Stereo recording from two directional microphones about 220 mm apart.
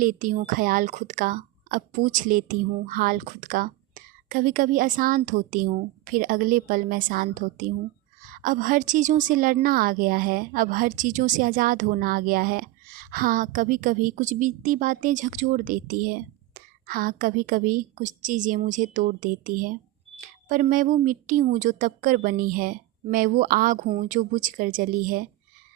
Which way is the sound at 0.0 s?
35° right (ahead or behind).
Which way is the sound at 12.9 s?
40° right (ahead or behind).